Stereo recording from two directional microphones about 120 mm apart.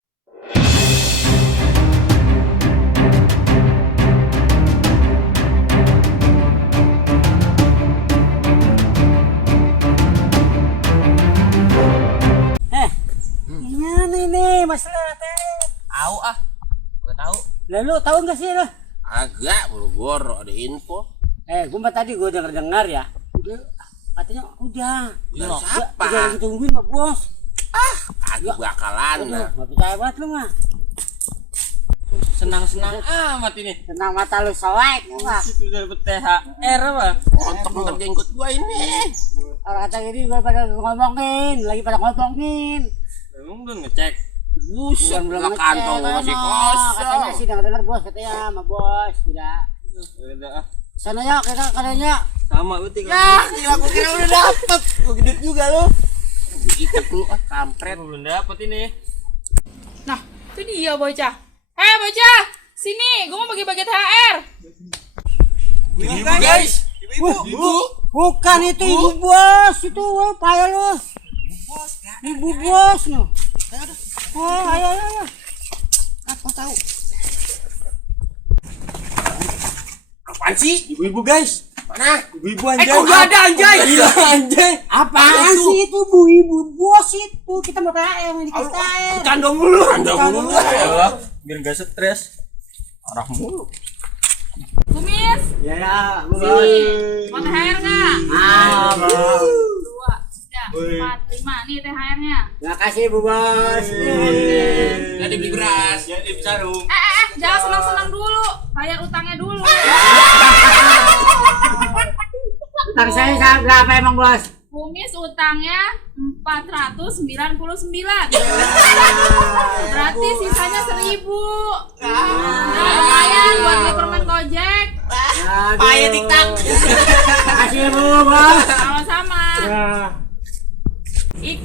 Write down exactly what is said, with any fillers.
Masalah teh. Tahu ah. Enggak tahu. Lalu tahu enggak sih lo? Agak boro-boro ada info. Eh, gua tadi gua dengar-dengar ya. Udah katanya udah. Udah siapa? Udah ditungguin sama bos. Ah, kagak bakalan lah. Enggak percaya banget lu mah. Senang-senang amat ini. Senang mata lu soek enggak? Sudah dapat T H R apa? Kontok ntar jenggot gua ini. Orang kata gini gua pada ngomongin, lagi pada ngomongin. Emang udah ngecek? Buset, belum kantong masih kosong. Katanya sih dengar-dengar bos katanya sama bos tidak. Udah. Sana ya kita katanya sama uting. Ya, gila gua kira udah dapet. Gua gede juga lu. Diikat lu ah kampret belum dapet ini. Nah, itu dia bocah. Eh bocah, sini gua mau bagi-bagi T H R. Ibu guys. Ibu. Bukan itu ibu bos, itu payah lu. Ibu bos, ibu bos no. Oh, ayo, ayo, ayo. Apa tahu? Apaan sih? Ibu-ibu guys. Mana? Ibu-ibu anjay. Eh, kok gak ada anjay? Gila anjay. Apaan sih itu ibu-ibu bos itu? Kita mau T H R, mau dikasih T H R. Kandong dulu. Kandong dulu. Ayolah, biar gak stres. Arah mulu. Kumis. Ya, ya. Sini. Mau T H R gak? Ah, empat, lima, nih T H R-nya. Terima kasih Bu Bos. Jadi beli beras, jadi beli sarung. Eh, eh, eh, jangan senang-senang dulu. Bayar utangnya dulu. Utang saya berapa emang Bos? Kumis utangnya empat ratus sembilan puluh sembilan. Berarti sisanya seribu. Lumayan buat beli permen Gojek. Payah TikTok. Terima kasih Bu Bos. Sama-sama.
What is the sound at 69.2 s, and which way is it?
Speech, 10° right (ahead or behind).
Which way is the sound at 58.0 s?
45° right (ahead or behind).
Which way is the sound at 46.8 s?
15° right (ahead or behind).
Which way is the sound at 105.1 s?
55° right (ahead or behind).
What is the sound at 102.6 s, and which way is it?
Speech, 30° right (ahead or behind).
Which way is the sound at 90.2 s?
30° right (ahead or behind).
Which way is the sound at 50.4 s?
40° right (ahead or behind).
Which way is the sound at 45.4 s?
5° right (ahead or behind).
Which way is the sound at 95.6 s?
40° right (ahead or behind).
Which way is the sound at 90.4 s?
15° right (ahead or behind).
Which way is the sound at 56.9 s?
20° right (ahead or behind).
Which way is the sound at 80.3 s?
20° right (ahead or behind).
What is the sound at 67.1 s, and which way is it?
Speech, 15° right (ahead or behind).